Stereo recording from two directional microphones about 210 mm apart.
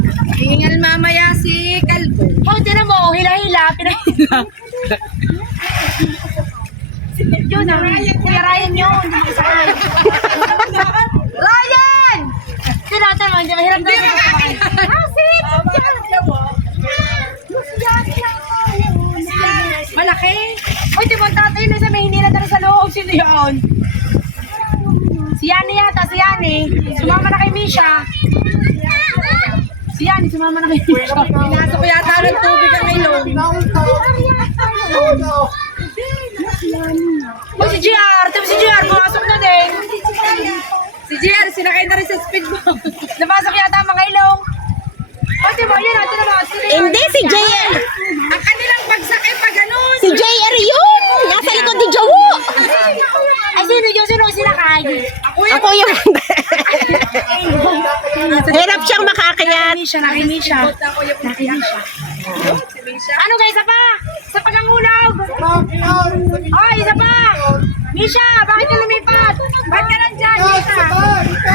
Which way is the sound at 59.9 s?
55° left (ahead or behind).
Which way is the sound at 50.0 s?
25° left (ahead or behind).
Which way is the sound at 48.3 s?
50° left (ahead or behind).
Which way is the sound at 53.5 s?
50° left (ahead or behind).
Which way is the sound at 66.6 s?
50° left (ahead or behind).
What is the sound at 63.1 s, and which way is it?
A woman's voice, 50° left (ahead or behind).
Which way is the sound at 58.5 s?
Centre (ahead or behind).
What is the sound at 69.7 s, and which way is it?
Vehicle, 50° left (ahead or behind).